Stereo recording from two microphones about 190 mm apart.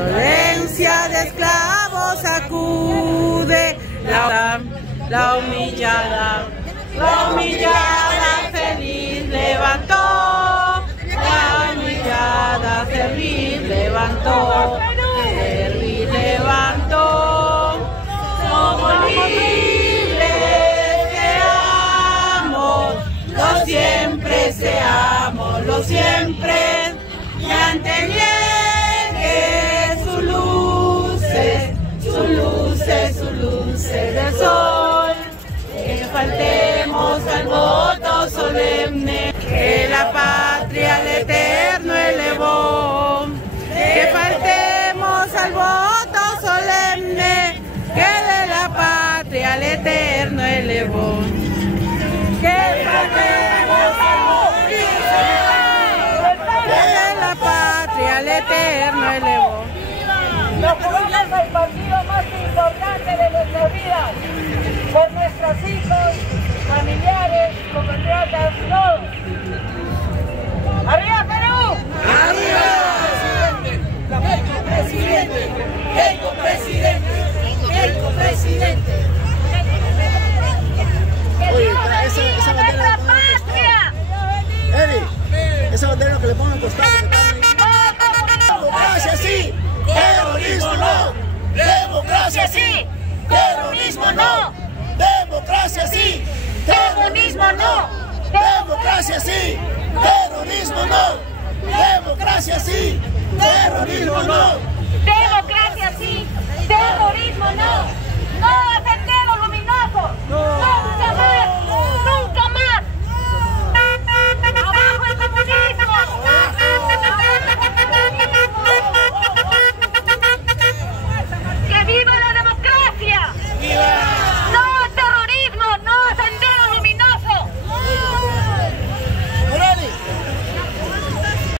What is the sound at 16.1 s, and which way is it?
Music, 5° left (ahead or behind).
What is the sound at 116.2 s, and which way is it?
Vehicle, 45° left (ahead or behind).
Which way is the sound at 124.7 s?
5° right (ahead or behind).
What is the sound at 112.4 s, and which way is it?
Vehicle, 30° left (ahead or behind).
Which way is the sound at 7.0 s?
10° left (ahead or behind).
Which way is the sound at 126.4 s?
35° left (ahead or behind).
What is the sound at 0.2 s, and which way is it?
Music, 15° right (ahead or behind).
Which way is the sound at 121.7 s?
50° left (ahead or behind).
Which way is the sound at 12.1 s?
5° left (ahead or behind).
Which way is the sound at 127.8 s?
10° right (ahead or behind).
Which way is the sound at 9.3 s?
5° left (ahead or behind).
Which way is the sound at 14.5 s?
20° left (ahead or behind).